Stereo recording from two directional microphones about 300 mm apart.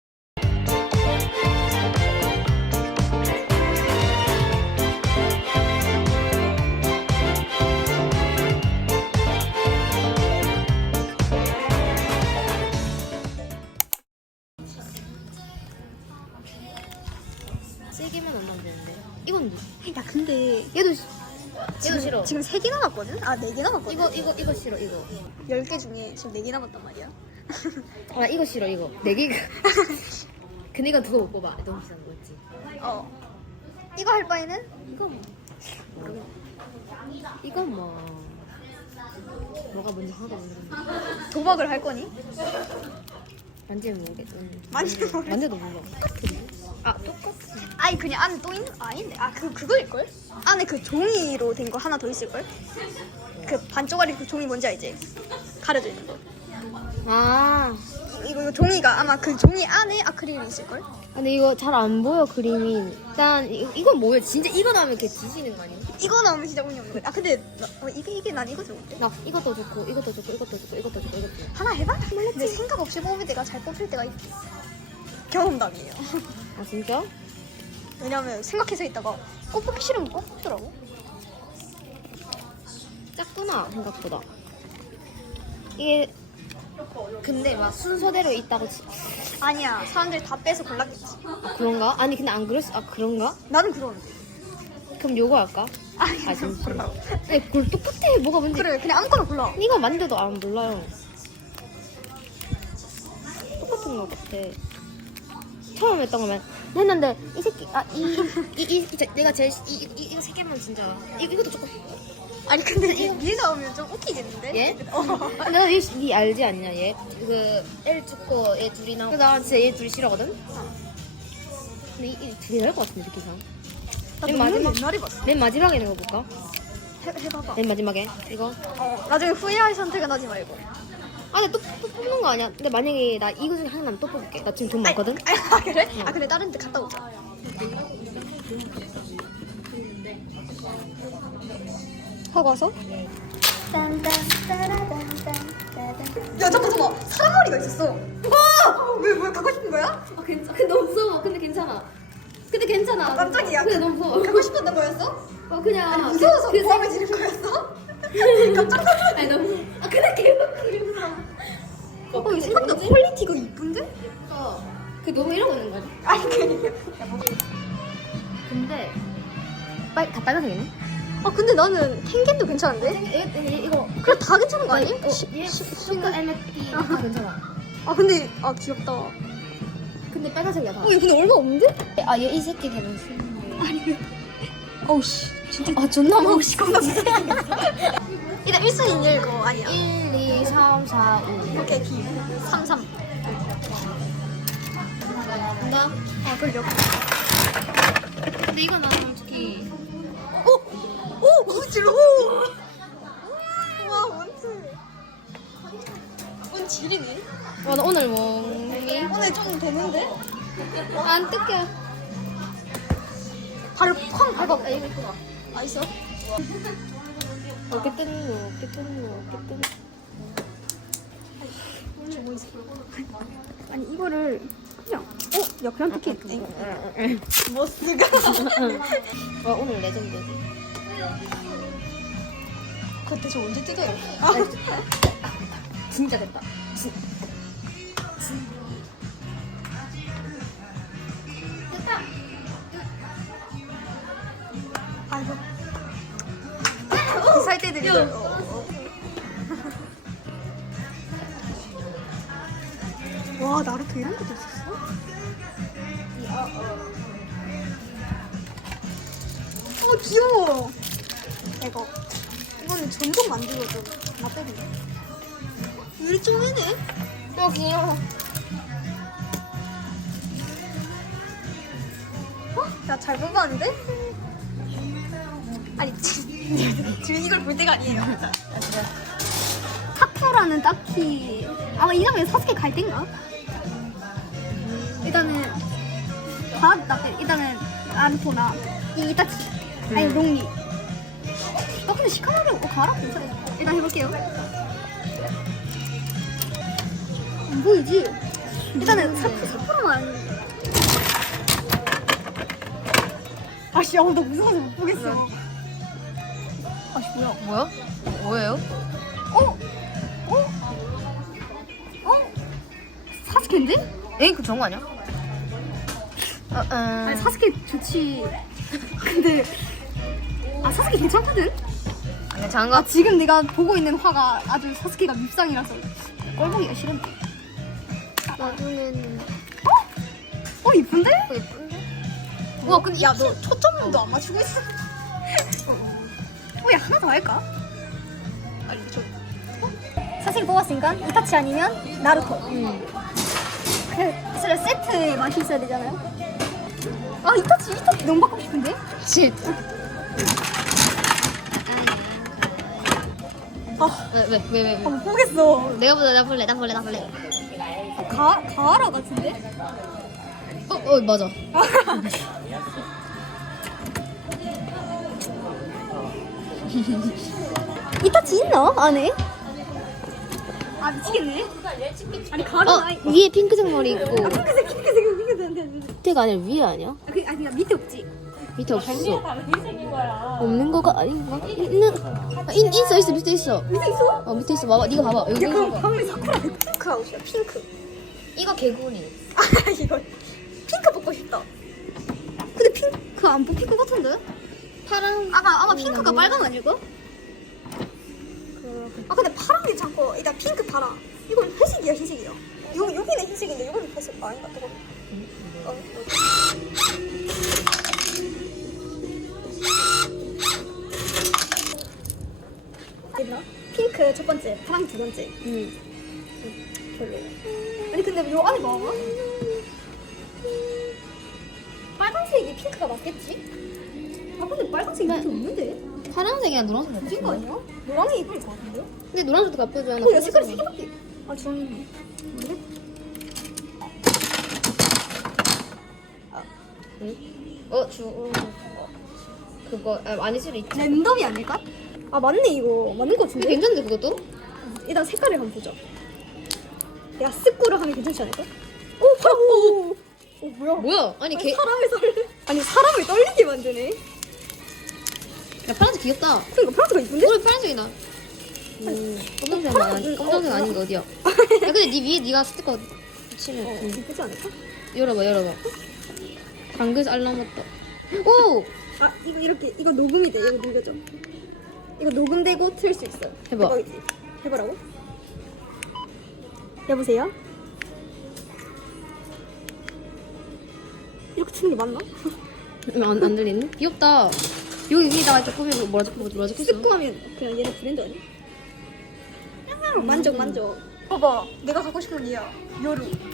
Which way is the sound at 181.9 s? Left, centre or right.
Centre.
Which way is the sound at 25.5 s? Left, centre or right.
Centre.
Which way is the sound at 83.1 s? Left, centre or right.
Left.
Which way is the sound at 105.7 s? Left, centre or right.
Left.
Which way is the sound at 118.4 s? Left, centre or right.
Left.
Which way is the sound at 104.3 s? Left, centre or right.
Left.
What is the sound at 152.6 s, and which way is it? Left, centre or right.
A woman's voice, centre.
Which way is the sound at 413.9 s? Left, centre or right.
Right.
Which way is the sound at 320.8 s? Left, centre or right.
Left.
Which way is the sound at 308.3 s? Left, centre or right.
Centre.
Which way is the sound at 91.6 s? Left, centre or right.
Left.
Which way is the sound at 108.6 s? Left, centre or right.
Left.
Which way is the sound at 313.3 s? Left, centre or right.
Left.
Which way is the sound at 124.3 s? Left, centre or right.
Left.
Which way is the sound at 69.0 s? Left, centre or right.
Left.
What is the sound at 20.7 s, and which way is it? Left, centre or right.
Music, left.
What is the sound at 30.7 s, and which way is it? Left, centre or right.
A woman's voice, left.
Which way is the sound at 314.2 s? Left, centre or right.
Centre.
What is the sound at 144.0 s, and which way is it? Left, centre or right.
Music, centre.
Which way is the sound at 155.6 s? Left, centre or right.
Centre.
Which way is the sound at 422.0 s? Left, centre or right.
Centre.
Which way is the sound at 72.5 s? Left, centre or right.
Centre.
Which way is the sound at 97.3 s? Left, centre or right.
Left.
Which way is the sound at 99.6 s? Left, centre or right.
Left.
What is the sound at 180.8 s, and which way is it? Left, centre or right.
Speech, left.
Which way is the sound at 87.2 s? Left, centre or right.
Left.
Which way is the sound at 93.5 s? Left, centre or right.
Centre.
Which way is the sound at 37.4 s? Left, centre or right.
Left.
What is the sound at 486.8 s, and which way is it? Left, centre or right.
Speech, centre.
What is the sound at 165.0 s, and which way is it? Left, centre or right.
Speech, left.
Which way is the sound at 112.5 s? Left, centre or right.
Centre.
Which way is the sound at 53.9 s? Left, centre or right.
Centre.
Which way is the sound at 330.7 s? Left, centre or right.
Left.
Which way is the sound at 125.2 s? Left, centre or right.
Left.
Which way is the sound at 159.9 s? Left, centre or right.
Left.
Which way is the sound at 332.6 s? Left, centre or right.
Centre.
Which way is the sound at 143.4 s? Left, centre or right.
Centre.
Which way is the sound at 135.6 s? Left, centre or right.
Centre.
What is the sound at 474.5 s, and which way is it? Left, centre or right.
A woman's voice, right.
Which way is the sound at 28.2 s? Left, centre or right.
Left.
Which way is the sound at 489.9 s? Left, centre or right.
Centre.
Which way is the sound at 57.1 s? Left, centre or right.
Left.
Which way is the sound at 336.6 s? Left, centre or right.
Left.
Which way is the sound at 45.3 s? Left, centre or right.
Left.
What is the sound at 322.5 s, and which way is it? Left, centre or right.
Speech, centre.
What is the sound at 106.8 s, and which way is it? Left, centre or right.
A woman's voice, centre.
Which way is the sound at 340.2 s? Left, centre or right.
Centre.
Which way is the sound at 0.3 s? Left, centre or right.
Centre.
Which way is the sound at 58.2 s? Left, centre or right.
Centre.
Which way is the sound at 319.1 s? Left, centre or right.
Left.